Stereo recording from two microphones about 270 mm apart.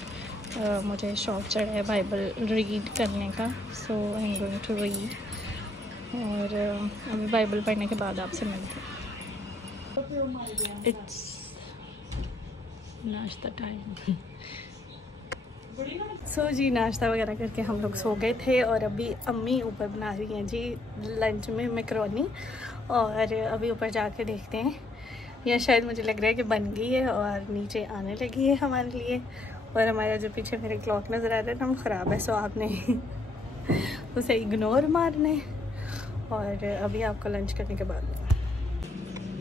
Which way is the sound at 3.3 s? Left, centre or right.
Right.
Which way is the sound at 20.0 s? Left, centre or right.
Centre.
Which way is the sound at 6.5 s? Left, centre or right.
Centre.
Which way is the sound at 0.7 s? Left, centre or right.
Right.